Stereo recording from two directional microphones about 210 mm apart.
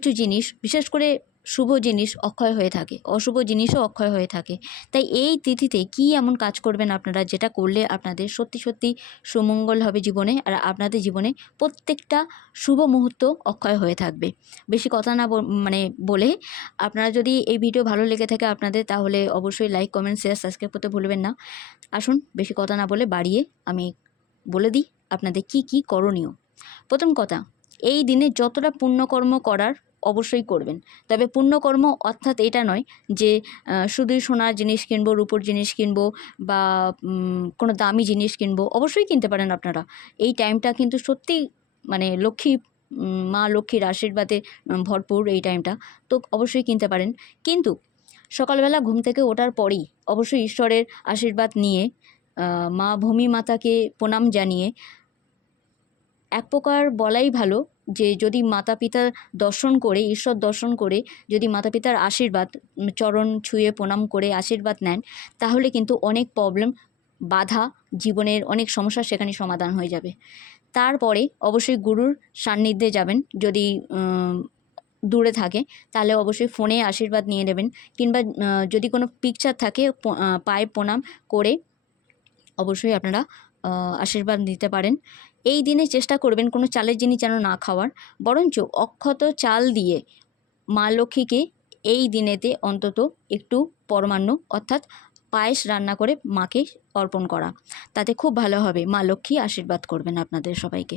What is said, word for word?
কিছু জিনিস বিশেষ করে শুভ জিনিস অক্ষয় হয়ে থাকে, অশুভ জিনিসও অক্ষয় হয়ে থাকে। তাই এই তিথিতে কি এমন কাজ করবেন আপনারা যেটা করলে আপনাদের সত্যি সত্যি সুমঙ্গল হবে জীবনে, আর আপনাদের জীবনে প্রত্যেকটা শুভ মুহূর্ত অক্ষয় হয়ে থাকবে। বেশি কথা না মানে বলে আপনারা যদি এই ভিডিও ভালো লেগে থাকে আপনাদের, তাহলে অবশ্যই লাইক কমেন্ট শেয়ার সাবস্ক্রাইব করতে ভুলবেন না। আসুন বেশি কথা না বলে বাড়িয়ে আমি বলে দিই আপনাদের কি কি করণীয়। প্রথম কথা, এই দিনে যতটা পুণ্যকর্ম করার অবশ্যই করবেন, তবে পুণ্যকর্ম অর্থাৎ এটা নয় যে শুধুই সোনার জিনিস কিনবো, রূপোর জিনিস কিনবো বা কোনো দামি জিনিস কিনবো। অবশ্যই কিনতে পারেন আপনারা। এই টাইমটা কিন্তু সত্যি মানে লক্ষ্মী মা লক্ষ্মীর আশীর্বাদে ভরপুর এই টাইমটা, তো অবশ্যই কিনতে পারেন। কিন্তু সকালবেলা ঘুম থেকে ওঠার পরেই অবশ্যই ঈশ্বরের আশীর্বাদ নিয়ে মা ভূমি মাতাকে প্রণাম জানিয়ে, এক প্রকার বলাই ভালো যে যদি মাতা পিতার দর্শন করে, ঈশ্বর দর্শন করে যদি মাতা পিতার আশীর্বাদ চরণ ছুঁয়ে প্রণাম করে আশীর্বাদ নেন, তাহলে কিন্তু অনেক প্রবলেম বাধা জীবনের অনেক সমস্যা সেখানে সমাধান হয়ে যাবে। তারপরে অবশ্যই গুরুর সান্নিধ্যে যাবেন, যদি দূরে থাকে তাহলে অবশ্যই ফোনে আশীর্বাদ নিয়ে নেবেন, কিংবা যদি কোনো পিকচার থাকে পায়ে প্রণাম করে অবশ্যই আপনারা আশীর্বাদ দিতে পারেন। এই দিনে চেষ্টা করবেন কোনো চালের জিনিস যেন না খাওয়ার, বরঞ্চ অক্ষত চাল দিয়ে মা লক্ষ্মীকে এই দিনেতে অন্তত একটু পরমান্ন অর্থাৎ পায়েস রান্না করে মাকে অর্পণ করা, তাতে খুব ভালো হবে। মা লক্ষ্মী আশীর্বাদ করবেন আপনাদের সবাইকে।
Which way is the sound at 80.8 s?
40° left (ahead or behind).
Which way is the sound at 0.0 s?
40° left (ahead or behind).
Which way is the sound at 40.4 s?
45° left (ahead or behind).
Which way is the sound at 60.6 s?
40° left (ahead or behind).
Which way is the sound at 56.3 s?
40° left (ahead or behind).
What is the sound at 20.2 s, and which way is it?
Speech, 50° left (ahead or behind).